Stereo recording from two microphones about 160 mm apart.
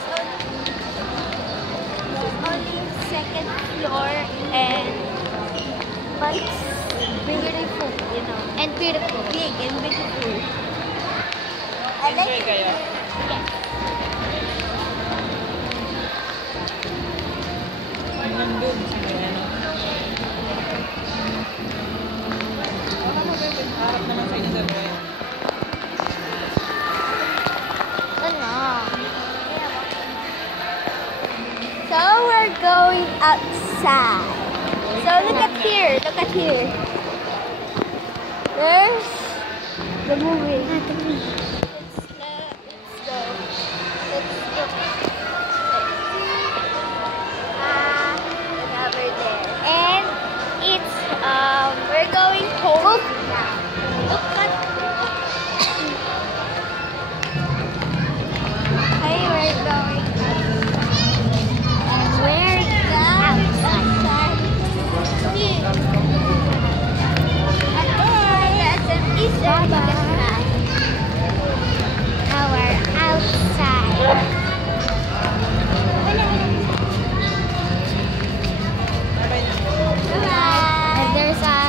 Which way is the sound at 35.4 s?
5° left (ahead or behind).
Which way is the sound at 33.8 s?
15° left (ahead or behind).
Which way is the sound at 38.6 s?
25° right (ahead or behind).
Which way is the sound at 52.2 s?
25° left (ahead or behind).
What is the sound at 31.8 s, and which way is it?
Child singing, 25° left (ahead or behind).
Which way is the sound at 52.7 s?
40° left (ahead or behind).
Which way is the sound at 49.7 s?
15° right (ahead or behind).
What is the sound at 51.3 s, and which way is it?
Music, 5° right (ahead or behind).